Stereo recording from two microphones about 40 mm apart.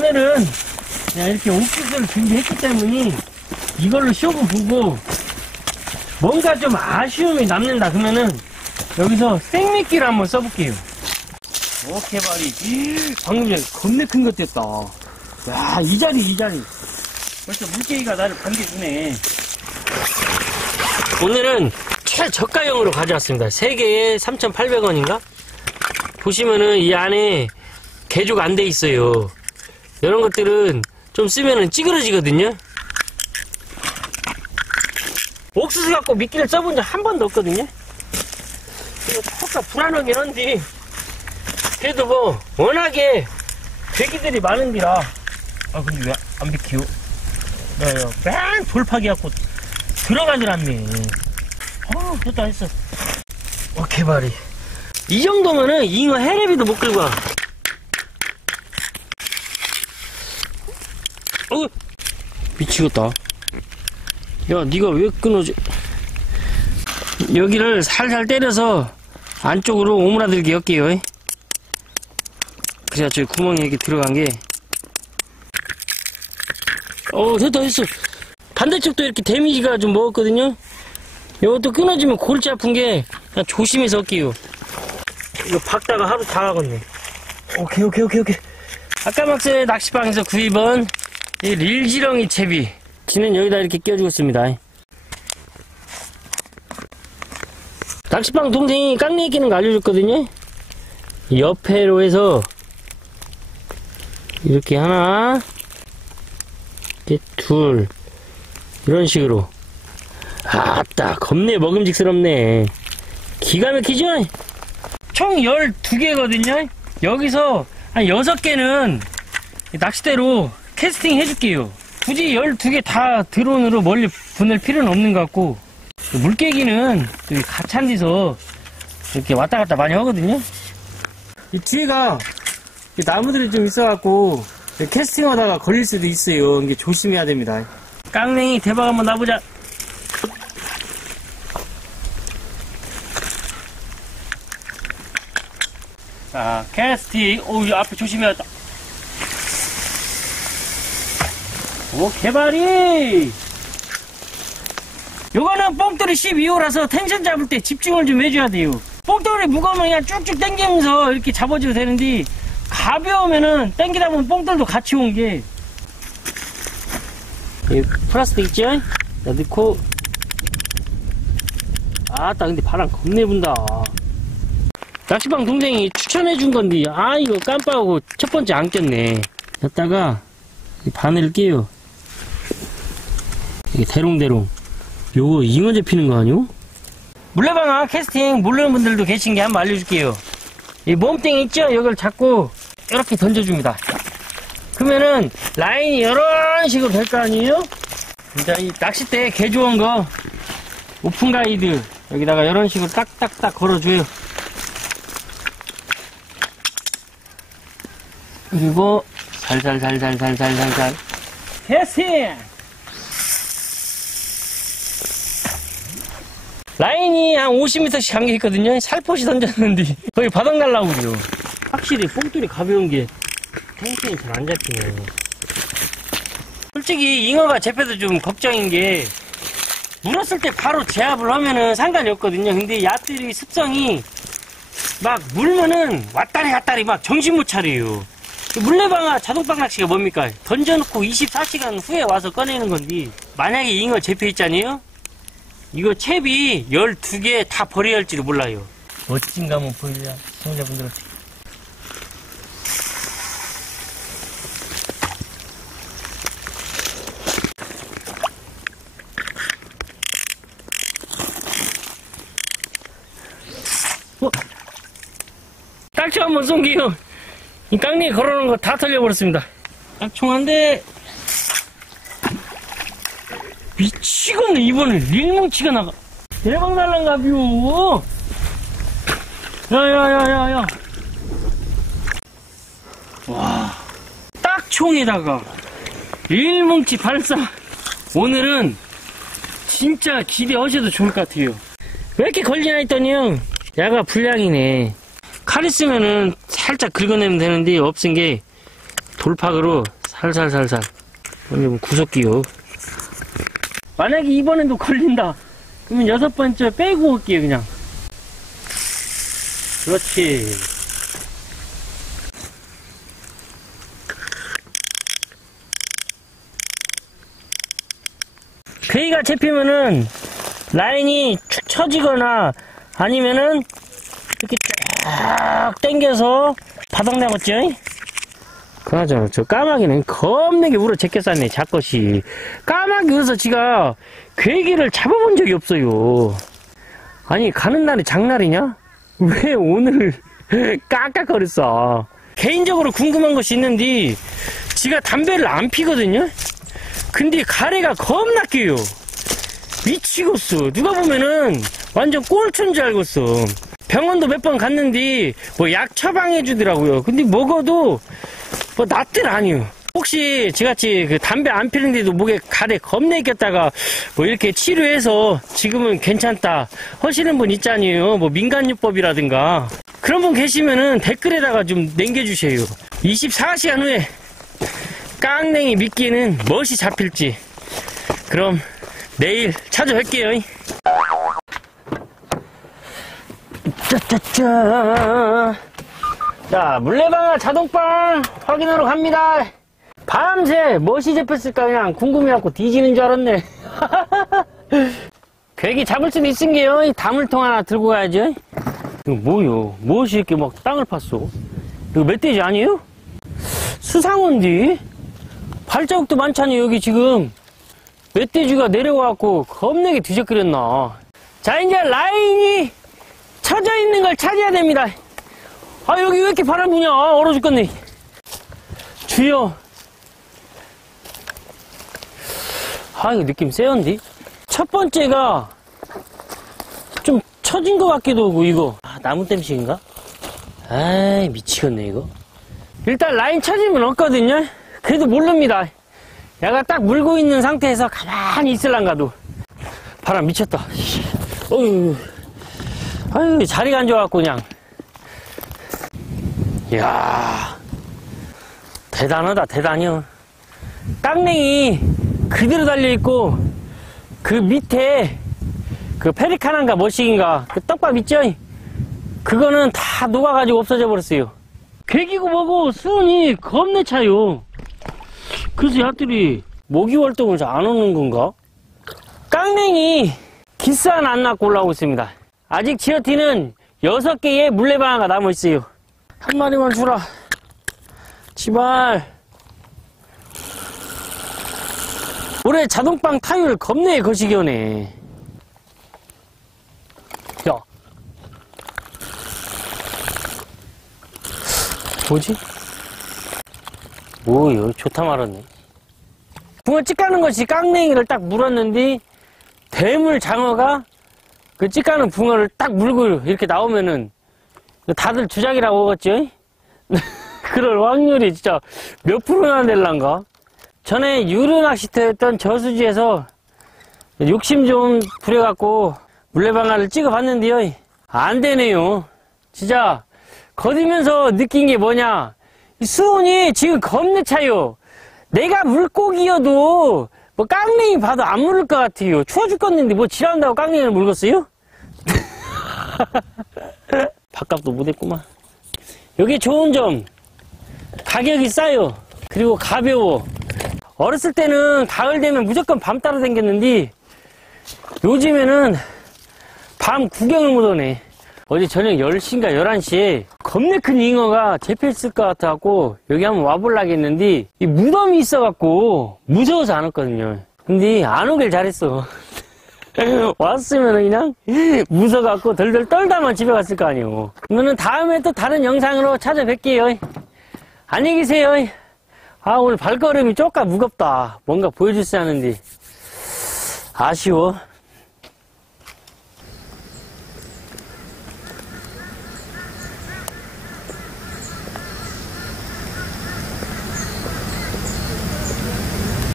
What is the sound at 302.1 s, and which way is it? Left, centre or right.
Speech, centre.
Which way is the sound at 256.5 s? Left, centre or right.
Centre.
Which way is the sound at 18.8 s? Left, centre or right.
Centre.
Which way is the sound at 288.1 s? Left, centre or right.
Right.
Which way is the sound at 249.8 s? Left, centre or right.
Right.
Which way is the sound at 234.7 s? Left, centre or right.
Centre.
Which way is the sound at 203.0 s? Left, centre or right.
Left.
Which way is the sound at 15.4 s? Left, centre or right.
Left.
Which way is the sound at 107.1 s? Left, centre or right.
Centre.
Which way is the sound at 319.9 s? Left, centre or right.
Centre.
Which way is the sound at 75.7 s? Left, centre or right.
Right.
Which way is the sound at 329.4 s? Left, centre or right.
Left.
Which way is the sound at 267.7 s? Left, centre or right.
Right.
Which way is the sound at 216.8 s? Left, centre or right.
Left.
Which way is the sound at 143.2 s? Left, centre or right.
Centre.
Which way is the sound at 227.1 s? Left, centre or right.
Centre.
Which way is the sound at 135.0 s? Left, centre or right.
Left.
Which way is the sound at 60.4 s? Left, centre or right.
Centre.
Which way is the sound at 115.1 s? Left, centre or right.
Centre.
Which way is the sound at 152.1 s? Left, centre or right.
Centre.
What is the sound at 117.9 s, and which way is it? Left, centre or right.
Speech, centre.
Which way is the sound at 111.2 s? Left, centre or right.
Right.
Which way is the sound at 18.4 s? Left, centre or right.
Centre.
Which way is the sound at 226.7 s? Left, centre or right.
Centre.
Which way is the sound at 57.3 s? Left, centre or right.
Right.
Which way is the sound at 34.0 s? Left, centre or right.
Centre.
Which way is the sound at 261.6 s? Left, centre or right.
Centre.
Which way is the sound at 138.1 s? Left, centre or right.
Centre.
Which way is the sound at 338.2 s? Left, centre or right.
Left.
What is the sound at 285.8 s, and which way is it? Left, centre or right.
Speech, right.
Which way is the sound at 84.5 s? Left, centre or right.
Centre.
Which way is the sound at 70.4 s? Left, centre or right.
Centre.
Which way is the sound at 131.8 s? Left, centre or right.
Left.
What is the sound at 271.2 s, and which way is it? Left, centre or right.
Mechanisms, left.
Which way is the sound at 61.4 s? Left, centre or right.
Right.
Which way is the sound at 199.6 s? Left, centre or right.
Left.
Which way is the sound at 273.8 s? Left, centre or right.
Right.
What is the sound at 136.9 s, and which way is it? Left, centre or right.
Speech, left.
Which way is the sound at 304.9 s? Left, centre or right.
Centre.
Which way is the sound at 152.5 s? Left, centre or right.
Left.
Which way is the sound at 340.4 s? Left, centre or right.
Left.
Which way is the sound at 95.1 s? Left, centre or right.
Centre.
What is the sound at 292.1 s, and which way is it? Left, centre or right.
Speech, right.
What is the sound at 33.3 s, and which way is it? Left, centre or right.
Keys jangling, centre.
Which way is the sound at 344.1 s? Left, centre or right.
Centre.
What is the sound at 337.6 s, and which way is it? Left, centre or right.
Speech, left.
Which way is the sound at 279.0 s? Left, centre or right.
Right.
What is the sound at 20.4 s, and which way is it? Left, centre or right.
Zipper, centre.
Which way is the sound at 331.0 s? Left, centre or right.
Centre.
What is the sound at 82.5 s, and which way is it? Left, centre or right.
Speech, centre.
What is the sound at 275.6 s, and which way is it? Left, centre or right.
Speech, right.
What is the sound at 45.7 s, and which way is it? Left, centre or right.
Speech, centre.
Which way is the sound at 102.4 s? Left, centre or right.
Right.